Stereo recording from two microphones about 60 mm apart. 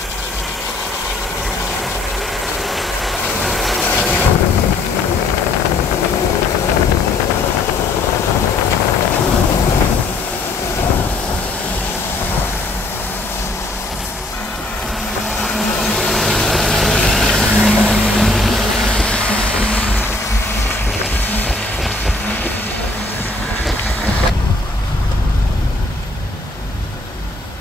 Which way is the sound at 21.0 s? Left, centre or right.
Left.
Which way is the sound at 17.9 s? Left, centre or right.
Centre.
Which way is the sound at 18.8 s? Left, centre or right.
Centre.